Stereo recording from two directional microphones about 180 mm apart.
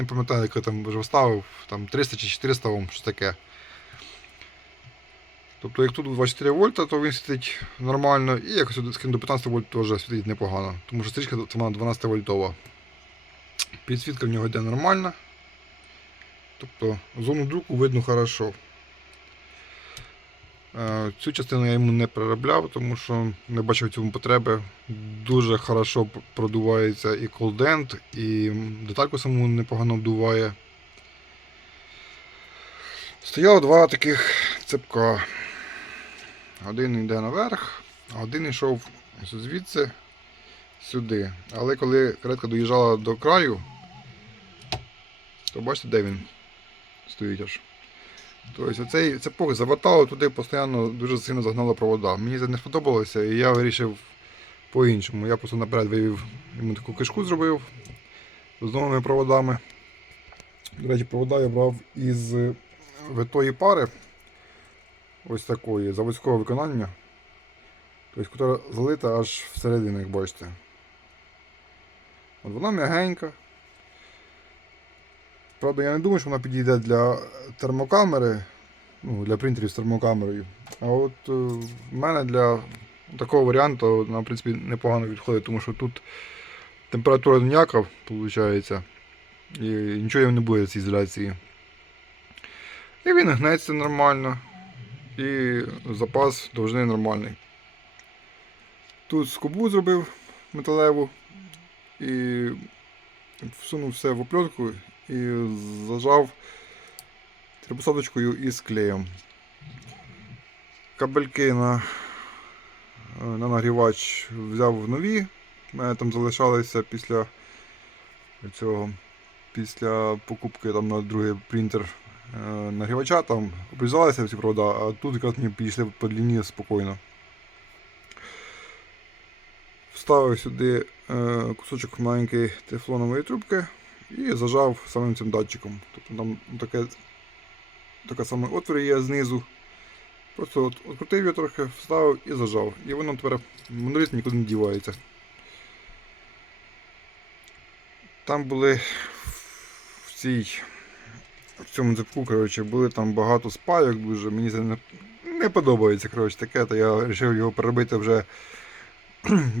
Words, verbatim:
Не пам'ятаю, яке там вже вставив, там триста чи чотириста Ом, що таке. Тобто, як тут двадцять чотири вольта, то він світить нормально, і якось до п'ятнадцяти вольт теж світить непогано, тому що стрічка вона дванадцять вольтова. Підсвітка в нього йде нормально, тобто зону друку видно хорошо. Цю частину я йому не переробляв, тому що не бачив в цьому потреби. Дуже хорошо продувається і колдент, і детальку саму непогано вдуває. Стояло два таких цепка. Один йде наверх, а один йшов звідси сюди. Але коли каретка доїжджала до краю, то бачите, де він стоїть аж. Тобто цей цепок завертало туди, постійно дуже сильно загнало провода. Мені це не сподобалося, і я вирішив по-іншому. Я просто наперед вивів, йому таку кишку зробив з новими проводами. До речі, провода я брав із витої пари, ось такої, заводського виконання, тобто, яка залита аж всередину, як бачите. От вона м'ягенька. Правда, я не думаю, що вона підійде для термокамери, ну, для принтерів з термокамерою. А от е, в мене для такого варіанту вона, в принципі, непогано відходить, тому що тут температура ніяка, виходить, і нічого не буде в цій ізоляції. І він гнеться нормально, і запас довжини нормальний. Тут скобу зробив металеву, і всунув все в опльотку і зажав трипосадочкою із клеєм. Кабельки на, на нагрівач взяв нові, у мене там залишалися після цього, після покупки там на другий принтер нагрівача, там обрізалися ці провода, а тут якраз мені підійшли по длині спокійно. Вставив сюди кусочок маленької тефлонової трубки і зажав самим цим датчиком. Тобто там таке, така саме отвір є знизу. Просто от, открутив його трохи, вставив і зажав. І воно тепер моноліт нікуди не дівається. Там були в цій, в цьому цепку, коротше, були там багато спайок дуже. Мені це не, не подобається, коротше, таке, то я вирішив його переробити вже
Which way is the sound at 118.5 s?
20° right (ahead or behind).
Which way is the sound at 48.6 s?
10° right (ahead or behind).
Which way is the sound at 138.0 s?
20° right (ahead or behind).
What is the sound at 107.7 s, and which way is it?
Speech, 20° right (ahead or behind).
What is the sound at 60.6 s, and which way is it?
Speech, 40° right (ahead or behind).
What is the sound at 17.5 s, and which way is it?
Speech, 10° right (ahead or behind).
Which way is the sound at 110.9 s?
Centre (ahead or behind).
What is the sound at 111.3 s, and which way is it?
Speech, 15° right (ahead or behind).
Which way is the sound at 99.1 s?
15° right (ahead or behind).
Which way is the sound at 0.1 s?
Centre (ahead or behind).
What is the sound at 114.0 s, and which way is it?
Speech, 15° right (ahead or behind).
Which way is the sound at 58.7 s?
15° right (ahead or behind).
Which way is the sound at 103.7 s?
25° right (ahead or behind).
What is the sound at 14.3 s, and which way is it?
Speech, 5° right (ahead or behind).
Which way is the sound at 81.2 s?
20° right (ahead or behind).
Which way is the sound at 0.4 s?
10° left (ahead or behind).